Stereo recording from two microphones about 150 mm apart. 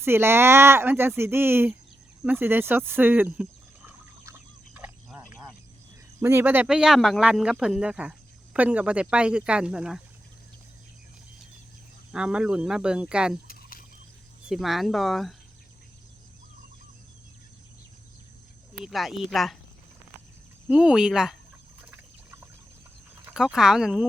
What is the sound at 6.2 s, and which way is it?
Speech, 15° right (ahead or behind).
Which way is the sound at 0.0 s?
15° right (ahead or behind).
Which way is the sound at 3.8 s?
10° right (ahead or behind).